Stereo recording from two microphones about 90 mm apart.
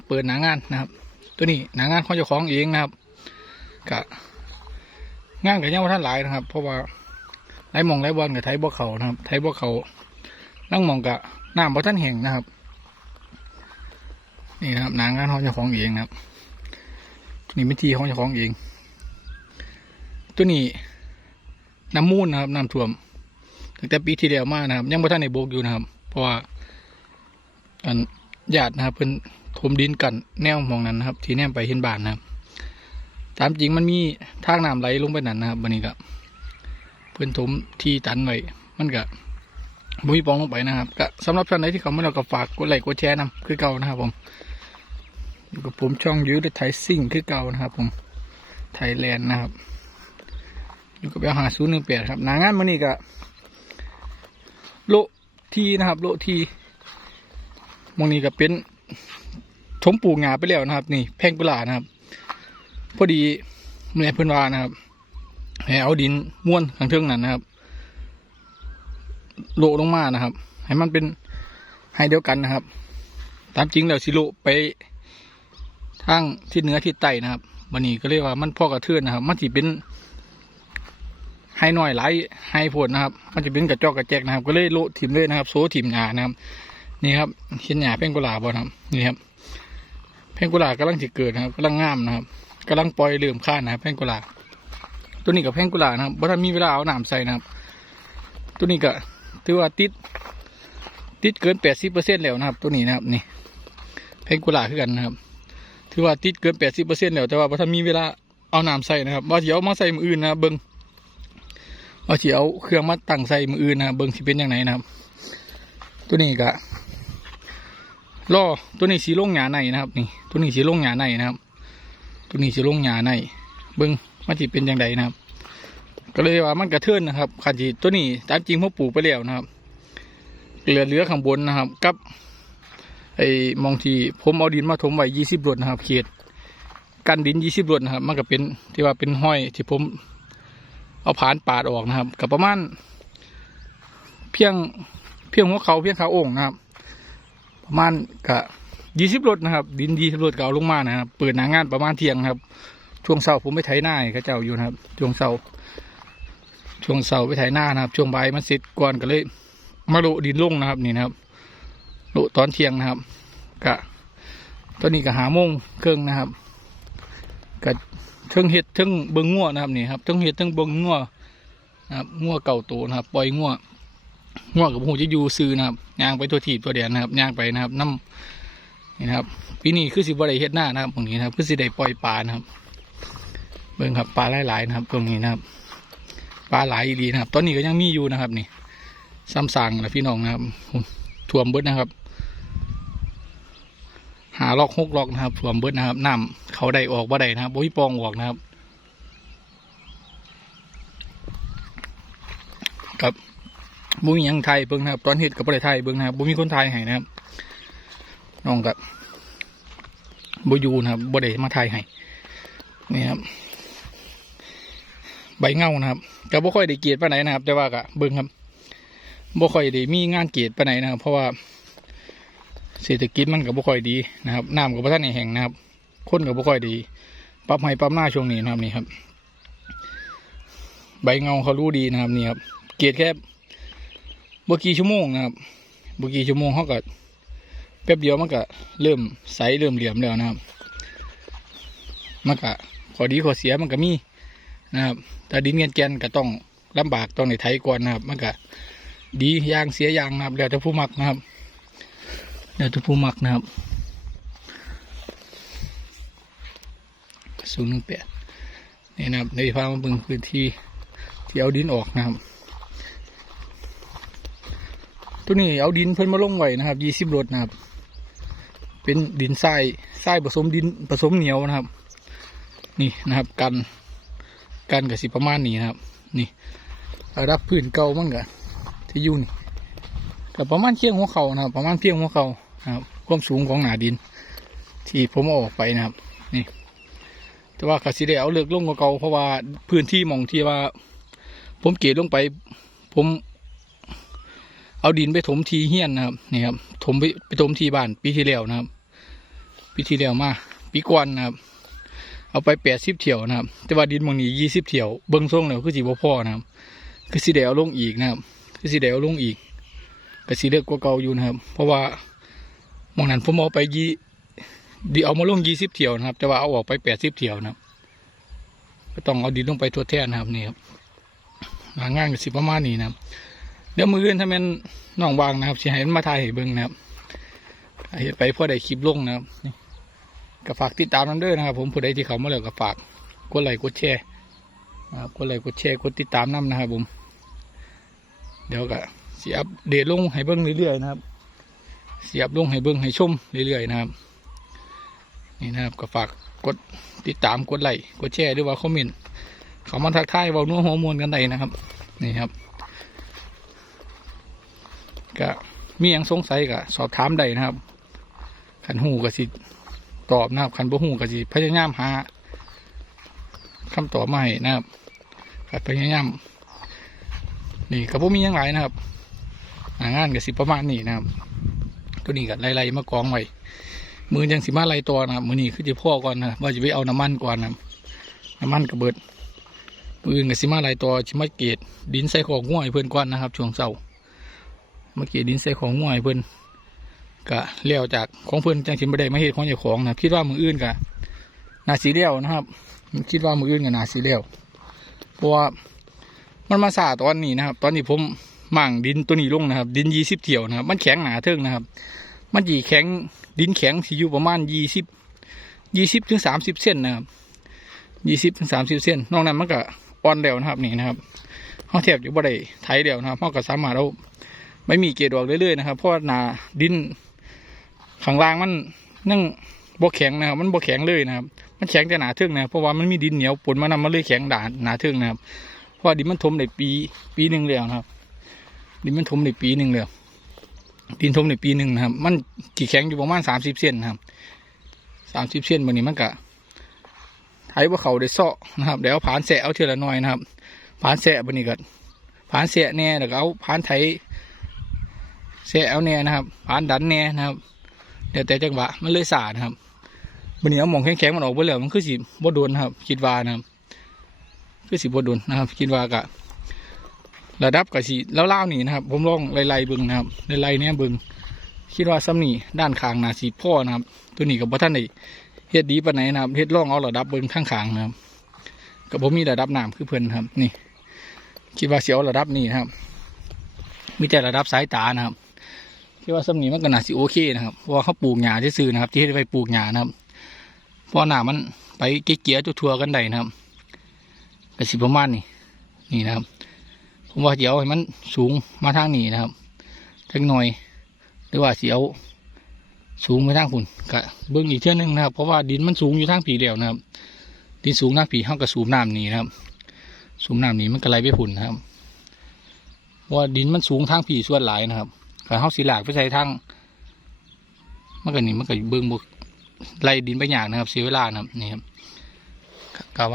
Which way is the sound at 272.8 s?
15° right (ahead or behind).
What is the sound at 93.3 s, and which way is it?
Speech, centre (ahead or behind).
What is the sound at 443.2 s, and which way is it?
Speech, 20° right (ahead or behind).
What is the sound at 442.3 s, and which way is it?
Speech, 10° right (ahead or behind).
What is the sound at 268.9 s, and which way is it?
Speech, 30° right (ahead or behind).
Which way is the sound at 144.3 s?
15° right (ahead or behind).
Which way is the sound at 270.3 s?
35° right (ahead or behind).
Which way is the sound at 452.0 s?
35° left (ahead or behind).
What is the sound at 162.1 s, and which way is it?
Speech, 10° right (ahead or behind).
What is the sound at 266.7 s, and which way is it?
Speech, 25° right (ahead or behind).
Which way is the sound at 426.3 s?
15° right (ahead or behind).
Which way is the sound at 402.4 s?
20° right (ahead or behind).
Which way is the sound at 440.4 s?
20° right (ahead or behind).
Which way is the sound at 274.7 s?
Centre (ahead or behind).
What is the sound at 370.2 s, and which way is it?
Speech, centre (ahead or behind).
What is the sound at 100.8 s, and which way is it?
Speech, 15° right (ahead or behind).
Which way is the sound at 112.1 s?
20° right (ahead or behind).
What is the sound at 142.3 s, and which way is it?
Speech, 10° right (ahead or behind).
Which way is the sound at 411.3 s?
10° right (ahead or behind).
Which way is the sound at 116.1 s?
45° right (ahead or behind).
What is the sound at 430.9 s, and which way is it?
A man's voice, 15° right (ahead or behind).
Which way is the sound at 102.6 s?
30° right (ahead or behind).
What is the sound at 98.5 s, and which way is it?
Speech, 15° right (ahead or behind).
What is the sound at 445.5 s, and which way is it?
Speech, 10° right (ahead or behind).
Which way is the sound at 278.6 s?
40° right (ahead or behind).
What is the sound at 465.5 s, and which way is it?
A man's voice, 10° left (ahead or behind).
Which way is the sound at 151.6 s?
10° left (ahead or behind).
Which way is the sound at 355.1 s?
5° right (ahead or behind).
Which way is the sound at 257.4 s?
10° left (ahead or behind).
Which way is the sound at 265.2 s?
30° right (ahead or behind).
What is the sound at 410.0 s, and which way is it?
Speech, 25° right (ahead or behind).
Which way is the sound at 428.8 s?
20° right (ahead or behind).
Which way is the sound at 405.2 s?
15° right (ahead or behind).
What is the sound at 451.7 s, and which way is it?
A man's voice, 15° left (ahead or behind).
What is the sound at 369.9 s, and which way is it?
Speech, 15° right (ahead or behind).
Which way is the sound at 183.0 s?
25° right (ahead or behind).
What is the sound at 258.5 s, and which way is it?
Speech, centre (ahead or behind).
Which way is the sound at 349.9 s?
15° right (ahead or behind).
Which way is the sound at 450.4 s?
30° right (ahead or behind).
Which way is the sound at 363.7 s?
20° right (ahead or behind).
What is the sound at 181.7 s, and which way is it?
Speech, 20° right (ahead or behind).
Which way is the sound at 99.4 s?
20° right (ahead or behind).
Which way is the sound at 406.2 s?
15° right (ahead or behind).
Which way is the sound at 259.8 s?
20° right (ahead or behind).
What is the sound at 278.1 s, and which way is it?
Speech, 20° right (ahead or behind).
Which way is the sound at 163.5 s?
15° right (ahead or behind).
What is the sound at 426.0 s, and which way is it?
A man's voice, centre (ahead or behind).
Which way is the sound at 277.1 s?
40° right (ahead or behind).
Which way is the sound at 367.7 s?
5° right (ahead or behind).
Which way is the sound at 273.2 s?
5° right (ahead or behind).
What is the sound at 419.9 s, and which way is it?
Speech, 10° right (ahead or behind).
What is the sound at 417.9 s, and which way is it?
Speech, 10° right (ahead or behind).